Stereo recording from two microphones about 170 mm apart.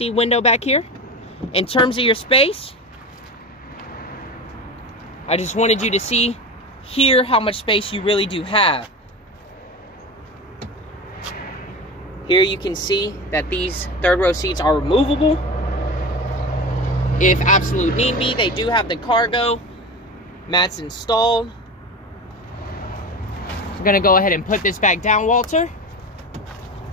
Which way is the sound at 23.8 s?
55° left (ahead or behind).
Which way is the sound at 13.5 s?
10° left (ahead or behind).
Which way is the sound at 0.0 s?
40° left (ahead or behind).